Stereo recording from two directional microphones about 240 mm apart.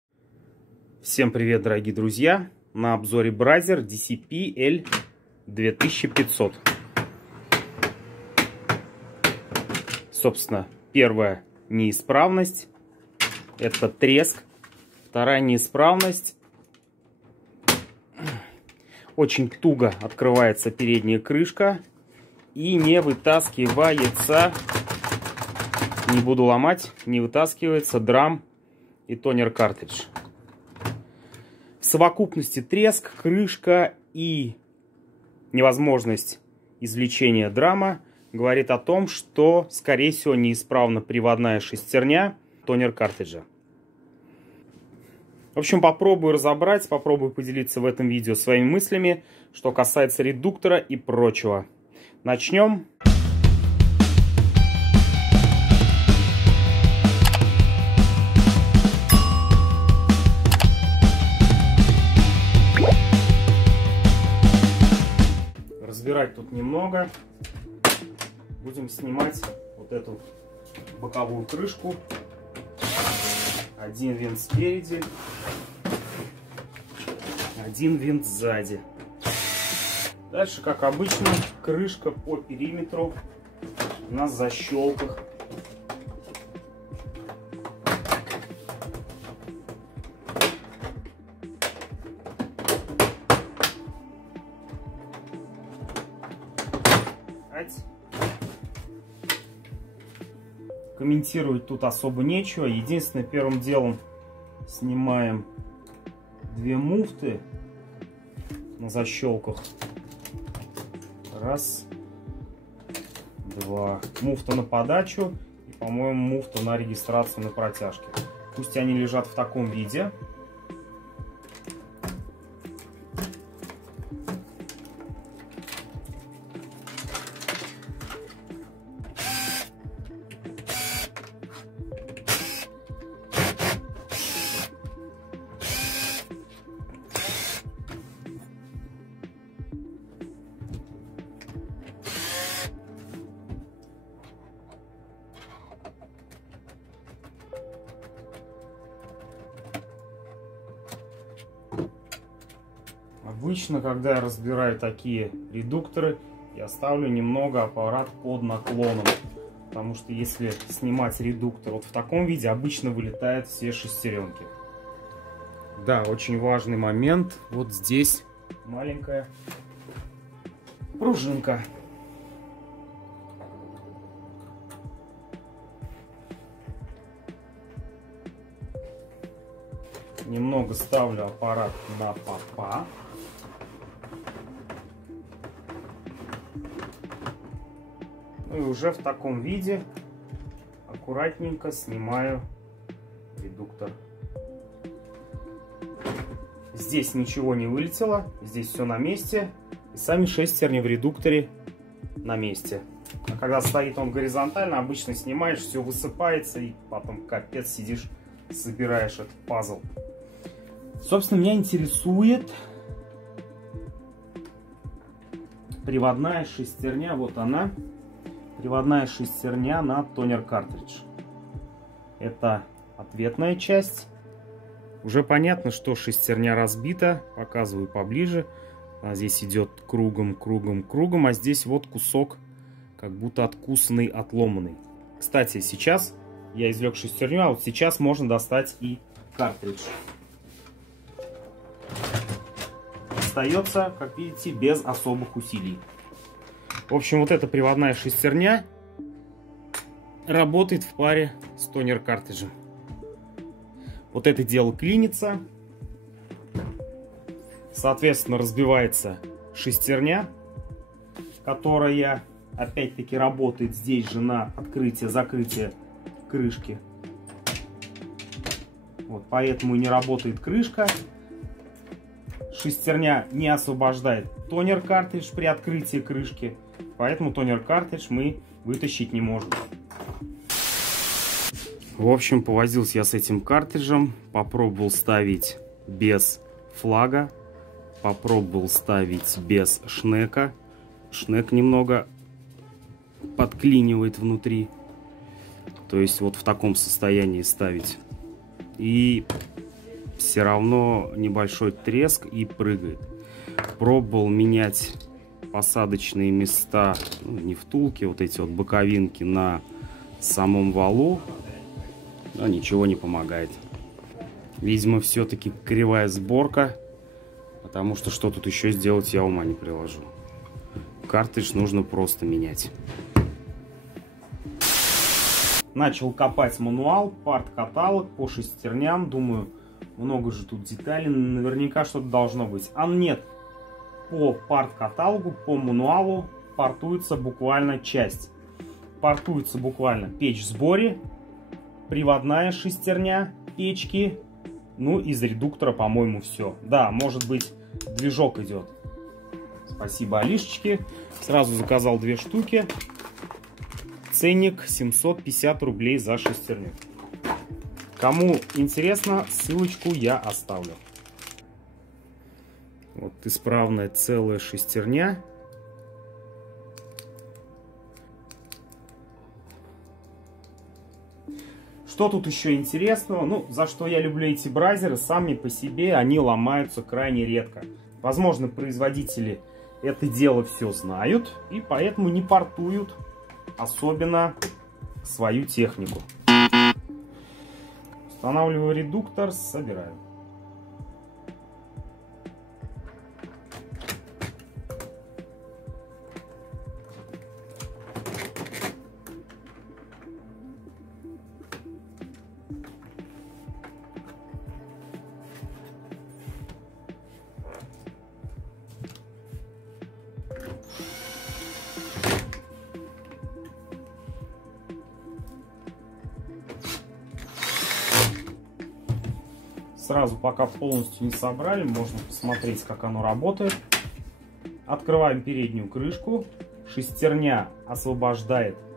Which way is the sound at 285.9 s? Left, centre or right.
Right.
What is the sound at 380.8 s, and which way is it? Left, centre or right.
Speech, right.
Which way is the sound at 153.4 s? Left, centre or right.
Right.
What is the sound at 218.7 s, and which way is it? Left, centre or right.
Speech, right.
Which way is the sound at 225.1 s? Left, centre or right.
Right.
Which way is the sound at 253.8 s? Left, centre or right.
Right.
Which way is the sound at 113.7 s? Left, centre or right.
Right.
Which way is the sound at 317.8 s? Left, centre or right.
Right.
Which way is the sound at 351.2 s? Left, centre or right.
Right.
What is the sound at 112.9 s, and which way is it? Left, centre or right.
Music, centre.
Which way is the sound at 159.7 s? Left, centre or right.
Centre.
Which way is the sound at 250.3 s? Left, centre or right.
Right.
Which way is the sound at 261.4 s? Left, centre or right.
Right.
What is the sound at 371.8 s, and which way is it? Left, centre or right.
Speech, centre.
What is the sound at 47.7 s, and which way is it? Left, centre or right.
Speech, centre.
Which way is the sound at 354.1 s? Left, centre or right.
Right.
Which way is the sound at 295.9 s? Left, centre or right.
Right.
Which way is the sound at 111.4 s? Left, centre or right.
Right.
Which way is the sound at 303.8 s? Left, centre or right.
Right.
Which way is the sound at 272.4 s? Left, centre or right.
Right.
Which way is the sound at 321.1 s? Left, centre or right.
Right.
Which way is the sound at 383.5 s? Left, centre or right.
Centre.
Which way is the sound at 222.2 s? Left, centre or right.
Right.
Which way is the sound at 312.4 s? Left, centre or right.
Right.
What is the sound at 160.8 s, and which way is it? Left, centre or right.
Speech, right.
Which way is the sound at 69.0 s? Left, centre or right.
Centre.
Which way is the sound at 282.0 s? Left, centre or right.
Right.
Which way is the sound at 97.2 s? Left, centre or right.
Centre.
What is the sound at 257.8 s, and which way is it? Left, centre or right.
Speech, right.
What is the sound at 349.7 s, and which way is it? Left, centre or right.
Speech, centre.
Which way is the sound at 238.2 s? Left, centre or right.
Right.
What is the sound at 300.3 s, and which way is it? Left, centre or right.
Speech, right.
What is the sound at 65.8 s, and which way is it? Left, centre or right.
Music, right.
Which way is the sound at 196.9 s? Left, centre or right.
Centre.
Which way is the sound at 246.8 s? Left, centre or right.
Right.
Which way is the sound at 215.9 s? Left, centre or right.
Right.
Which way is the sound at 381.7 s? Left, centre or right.
Right.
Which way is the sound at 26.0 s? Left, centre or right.
Centre.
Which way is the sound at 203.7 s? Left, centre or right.
Centre.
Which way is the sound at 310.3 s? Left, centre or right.
Right.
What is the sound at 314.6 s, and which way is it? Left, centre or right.
Speech, right.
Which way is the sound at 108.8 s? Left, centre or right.
Right.